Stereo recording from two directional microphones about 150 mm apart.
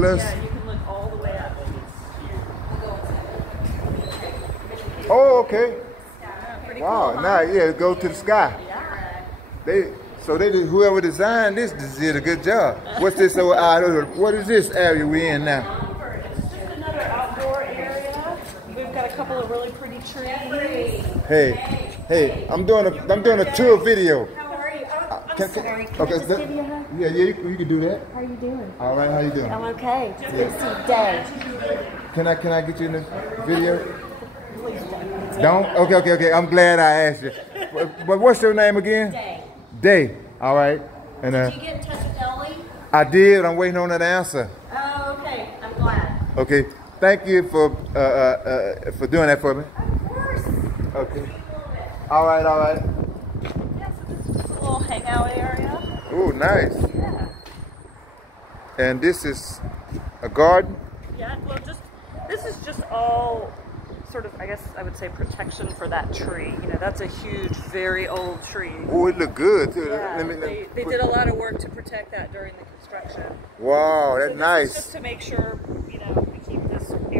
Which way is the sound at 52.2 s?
15° left (ahead or behind).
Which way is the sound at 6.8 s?
Centre (ahead or behind).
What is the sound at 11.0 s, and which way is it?
A man's voice, 5° right (ahead or behind).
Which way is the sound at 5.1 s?
10° left (ahead or behind).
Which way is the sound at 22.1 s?
25° right (ahead or behind).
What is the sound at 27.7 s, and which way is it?
Speech, 40° left (ahead or behind).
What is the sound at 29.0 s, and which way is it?
A man's voice, 55° left (ahead or behind).